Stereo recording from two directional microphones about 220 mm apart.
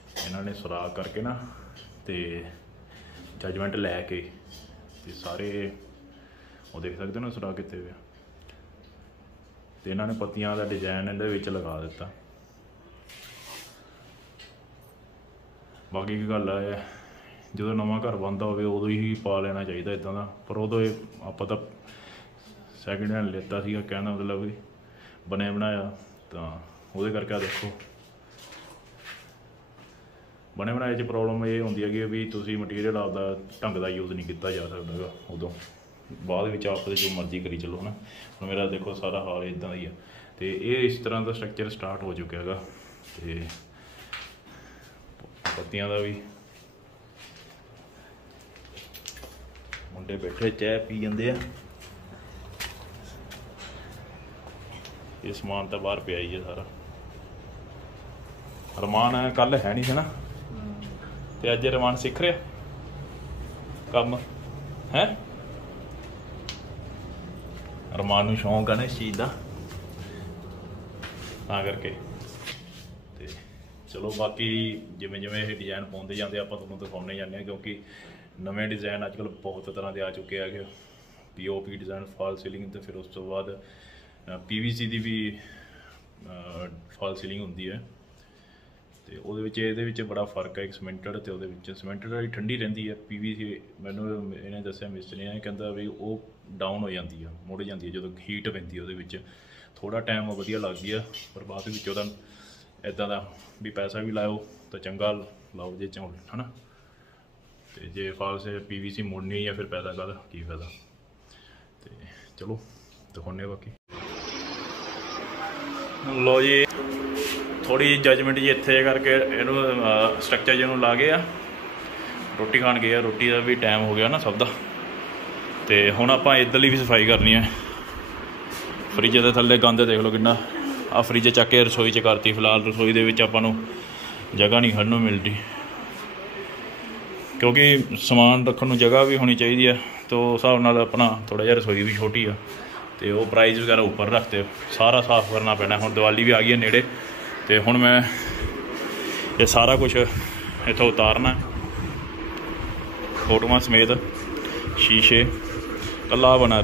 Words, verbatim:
इन्होंने सुराग करके ना तो जजमेंट लैके तो सारे वो देख सकते हो ना सुराग कितने हुए तो इन्होंने पत्तियां का डिजाइन इहदे लगा दिता। बाकी की गल है जो नवा घर बनता हो उदों ही पा लेना चाहिए इदा का, पर उदों आप तो सैकेंड हैंड लेता सी, कहना मतलब भी बने बनाया तो वो करके देखो बने बनाए च प्रॉब्लम ये होंगी है कि भी तुसी मटीरियल आपका ढंग का यूज़ नहीं किया जा सकता उदों, बाद में आप जो मर्जी करी चलो ना। तो मेरा देखो सारा हाल इदा ही है तो ये इस तरह का स्ट्रक्चर स्टार्ट हो चुका है तो पत्तियां का भी मुंडे बैठे चाय पी जाते हैं। ये समान तो बाहर पिया ही है सारा। रमान कल है नहीं है ना तो अज रमान सीख रहा काम है। रमान नूं शौक है ना इस चीज़ का करके ते चलो बाकी जिमें जिमें ये डिजाइन पाते जाते आप तुहानूं दिखाने जाने, क्योंकि नवे डिजाइन अजकल बहुत तरह के आ चुके हैं। P O P design fall ceiling तो फिर उस तो बाद पी वी सी की भी फॉल सीलिंग होंदी है तो वो बड़ा फर्क है। एक सीमेंटेड तो वो सीमेंटेड वाली ठंडी रही है, पी वी सी मैनू इन्हें दसिया मिस्त्री ने कहता भी वो डाउन हो जाती है, मुड़ जाती है जो हीट पैंती है वो थोड़ा टाइम वधिया लगती है, पर बाद में इदा का भी पैसा भी लाओ तो चंगा लाओ जे चौल है ना। तो जे फॉल से पी वी सी मुड़नी है फिर पैसा का की फायदा। तो चलो दिखाने बाकी लो जी थोड़ी जजमेंट जी इत्थे करके इनू स्ट्रक्चर जी ला गए आ। रोटी खान गए, रोटी का भी टाइम हो गया ना सब का। तो हुण आपां इधरली भी सफाई करनी है। फ्रिज के थल्ले गंद देख लो कितना, आ फ्रिज चक के रसोई च करती। फिलहाल रसोई दे विच आपां नूं जगह नहीं खड़न मिलती, क्योंकि समान रखने नूं जगह भी होनी चाहिए है। तो उस हिसाब नाल अपना थोड़ा जिहा रसोई भी छोटी है तो वो प्राइस वगैरह उपर रखते सारा साफ करना पैना। हुण दिवाली भी आ गई है नेड़े तो हुण मैं ये सारा कुछ इत्थों उतारना फोटोआं समेत शीशे कल्ला बना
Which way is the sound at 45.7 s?
5° left (ahead or behind).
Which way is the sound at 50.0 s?
5° left (ahead or behind).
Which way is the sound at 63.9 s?
Centre (ahead or behind).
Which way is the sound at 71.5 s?
Centre (ahead or behind).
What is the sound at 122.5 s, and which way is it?
A man's voice, 5° left (ahead or behind).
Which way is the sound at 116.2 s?
5° left (ahead or behind).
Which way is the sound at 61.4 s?
5° left (ahead or behind).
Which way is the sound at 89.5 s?
5° left (ahead or behind).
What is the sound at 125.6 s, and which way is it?
Speech, 5° left (ahead or behind).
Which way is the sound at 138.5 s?
15° left (ahead or behind).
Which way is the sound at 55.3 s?
Centre (ahead or behind).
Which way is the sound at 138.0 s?
35° left (ahead or behind).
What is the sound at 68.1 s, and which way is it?
Speech, 5° left (ahead or behind).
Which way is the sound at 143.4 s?
5° left (ahead or behind).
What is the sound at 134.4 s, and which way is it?
Speech, 10° left (ahead or behind).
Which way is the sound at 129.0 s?
10° left (ahead or behind).